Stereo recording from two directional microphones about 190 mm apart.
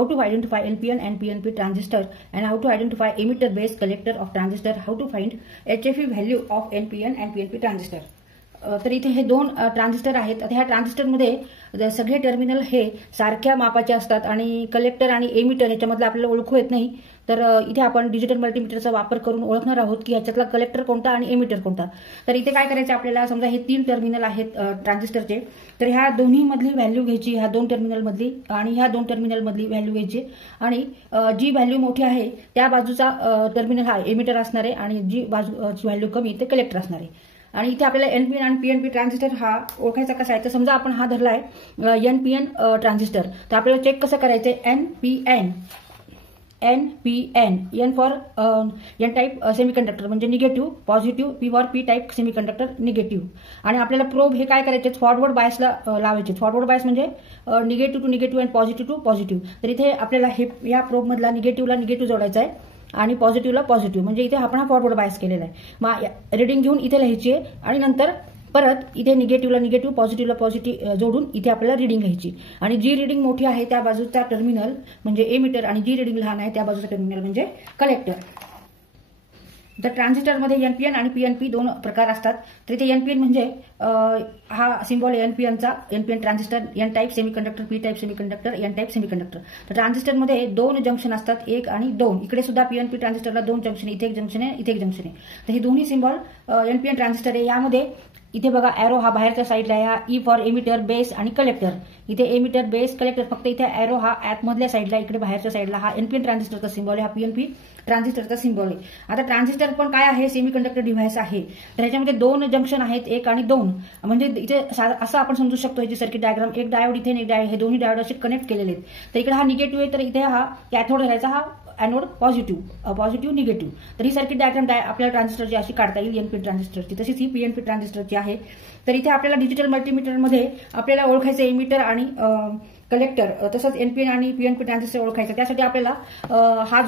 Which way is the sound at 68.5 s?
35° right (ahead or behind).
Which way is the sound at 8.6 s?
35° right (ahead or behind).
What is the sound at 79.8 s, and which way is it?
A woman's voice, 45° right (ahead or behind).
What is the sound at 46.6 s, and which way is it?
Speech, 30° right (ahead or behind).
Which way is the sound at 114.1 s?
35° right (ahead or behind).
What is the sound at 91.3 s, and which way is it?
A woman's voice, 45° right (ahead or behind).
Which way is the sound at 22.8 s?
40° right (ahead or behind).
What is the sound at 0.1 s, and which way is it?
A woman's voice, 35° right (ahead or behind).